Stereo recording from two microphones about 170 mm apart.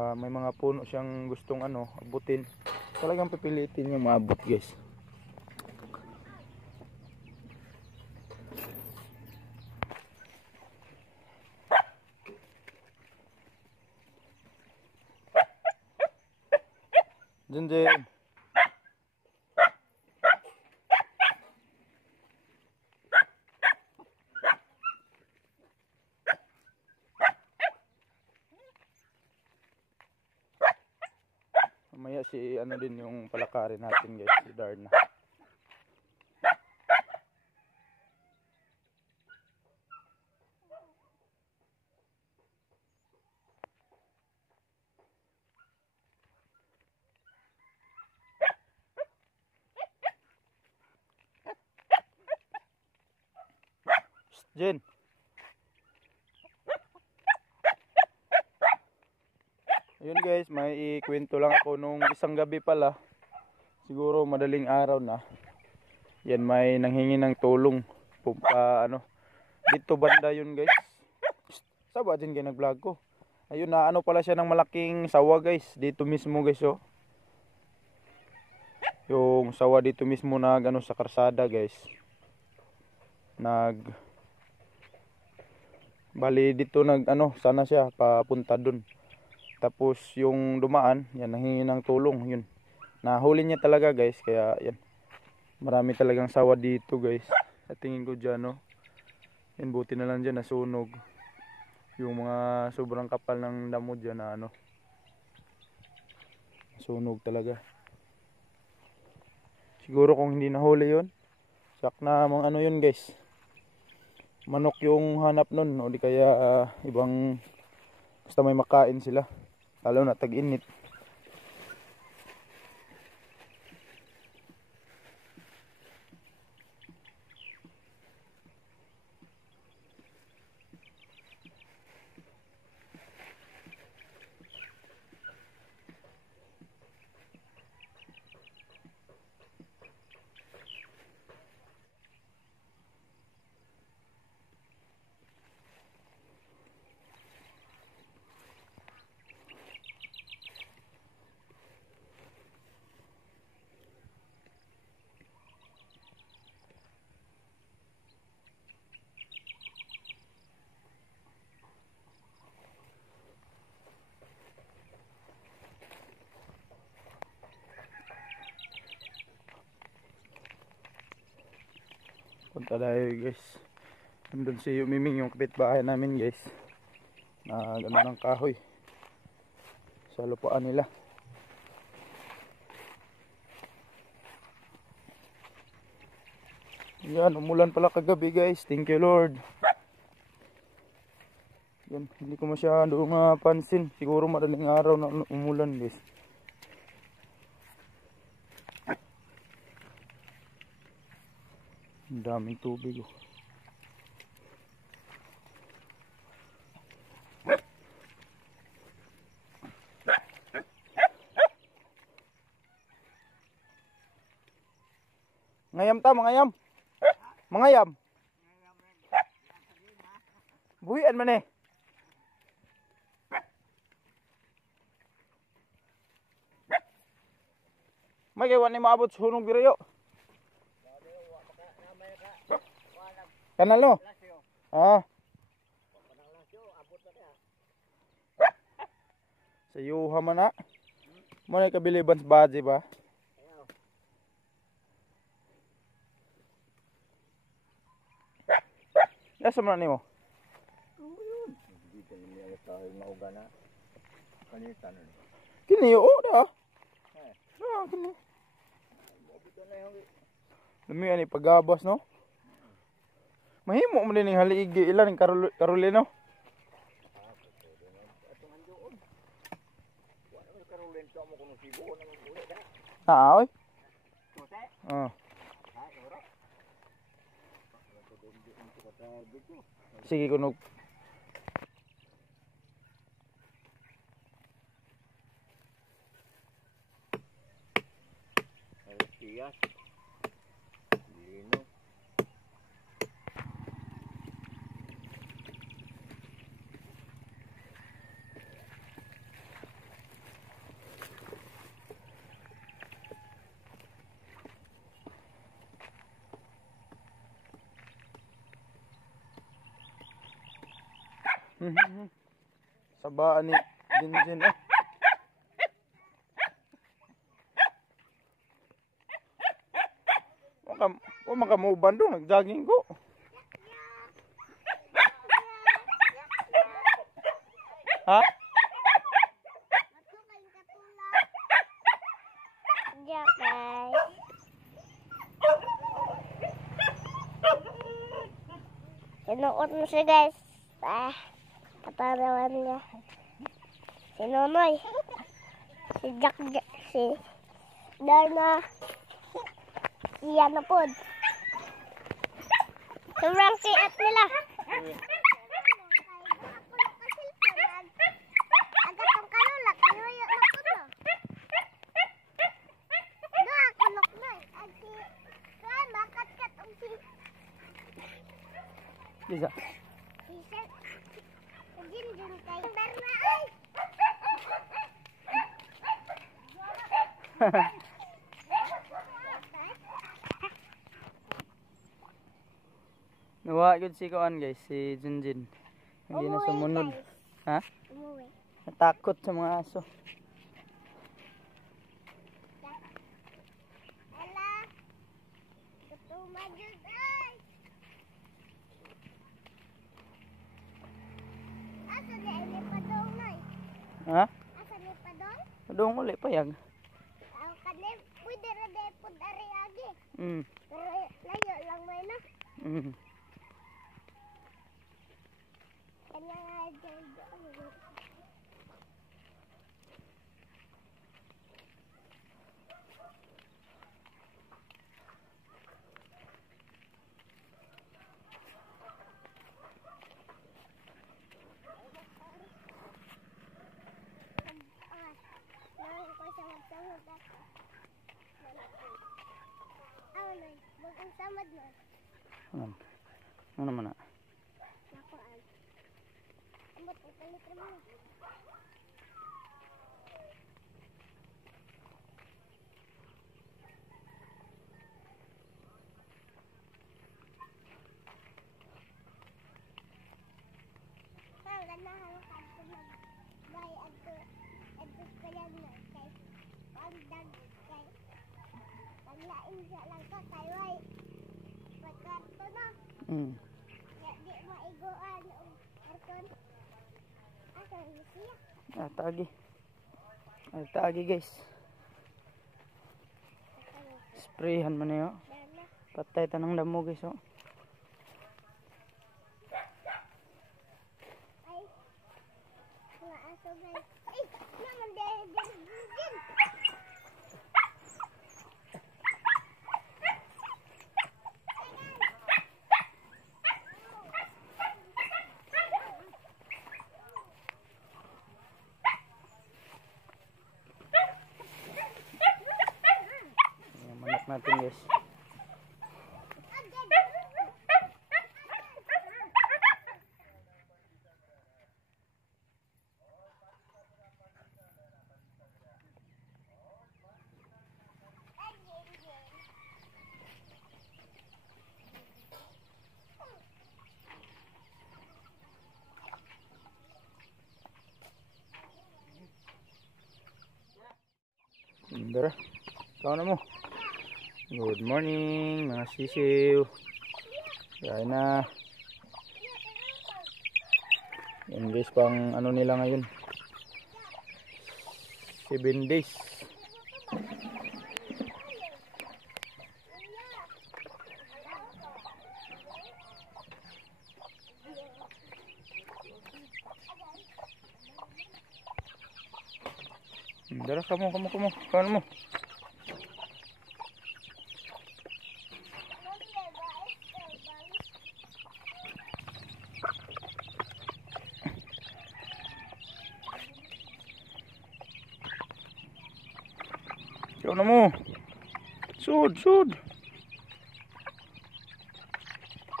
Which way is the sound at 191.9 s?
20° left (ahead or behind).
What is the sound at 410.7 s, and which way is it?
A child's voice, 45° left (ahead or behind).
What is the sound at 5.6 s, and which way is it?
Duck, 30° left (ahead or behind).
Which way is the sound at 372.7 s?
50° left (ahead or behind).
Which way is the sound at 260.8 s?
10° left (ahead or behind).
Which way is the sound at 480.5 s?
5° left (ahead or behind).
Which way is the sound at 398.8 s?
Centre (ahead or behind).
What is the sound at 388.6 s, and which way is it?
Speech, 15° left (ahead or behind).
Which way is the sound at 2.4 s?
85° right.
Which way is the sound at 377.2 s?
5° left (ahead or behind).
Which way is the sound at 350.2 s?
10° right (ahead or behind).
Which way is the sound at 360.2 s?
55° right (ahead or behind).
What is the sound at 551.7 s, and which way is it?
Speech, 30° right (ahead or behind).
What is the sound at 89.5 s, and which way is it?
Speech, 10° left (ahead or behind).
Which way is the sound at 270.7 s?
60° right (ahead or behind).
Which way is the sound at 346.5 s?
Centre (ahead or behind).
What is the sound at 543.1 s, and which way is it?
Speech, 20° right (ahead or behind).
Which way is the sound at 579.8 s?
25° right (ahead or behind).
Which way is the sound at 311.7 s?
Centre (ahead or behind).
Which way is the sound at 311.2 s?
10° left (ahead or behind).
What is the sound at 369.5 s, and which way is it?
Speech, 10° right (ahead or behind).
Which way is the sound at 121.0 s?
20° left (ahead or behind).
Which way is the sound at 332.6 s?
60° left (ahead or behind).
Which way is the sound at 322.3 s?
5° right (ahead or behind).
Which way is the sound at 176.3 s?
10° left (ahead or behind).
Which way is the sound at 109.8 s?
Centre (ahead or behind).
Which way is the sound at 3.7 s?
45° left (ahead or behind).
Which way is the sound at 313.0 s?
20° left (ahead or behind).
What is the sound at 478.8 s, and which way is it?
Speech, 10° left (ahead or behind).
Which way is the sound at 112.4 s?
35° left (ahead or behind).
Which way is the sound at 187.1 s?
25° left (ahead or behind).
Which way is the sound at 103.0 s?
15° left (ahead or behind).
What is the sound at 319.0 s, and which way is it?
Dog, 40° left (ahead or behind).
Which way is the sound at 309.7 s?
20° left (ahead or behind).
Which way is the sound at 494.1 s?
30° left (ahead or behind).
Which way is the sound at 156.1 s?
25° right (ahead or behind).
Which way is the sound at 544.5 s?
20° right (ahead or behind).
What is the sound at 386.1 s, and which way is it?
Speech, 15° left (ahead or behind).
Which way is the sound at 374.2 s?
25° left (ahead or behind).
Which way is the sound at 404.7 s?
50° left (ahead or behind).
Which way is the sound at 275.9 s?
5° right (ahead or behind).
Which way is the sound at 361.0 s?
45° right (ahead or behind).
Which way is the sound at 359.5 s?
10° right (ahead or behind).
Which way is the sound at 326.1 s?
10° right (ahead or behind).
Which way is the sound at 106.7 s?
40° left (ahead or behind).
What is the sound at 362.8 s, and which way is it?
Dog, 25° right (ahead or behind).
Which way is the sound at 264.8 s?
10° right (ahead or behind).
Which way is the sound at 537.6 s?
35° left (ahead or behind).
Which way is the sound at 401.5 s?
55° left (ahead or behind).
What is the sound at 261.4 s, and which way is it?
Speech, 25° left (ahead or behind).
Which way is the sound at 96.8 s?
10° right (ahead or behind).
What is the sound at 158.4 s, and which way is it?
Bird, 20° left (ahead or behind).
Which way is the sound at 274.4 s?
5° left (ahead or behind).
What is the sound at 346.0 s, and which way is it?
Speech, 15° left (ahead or behind).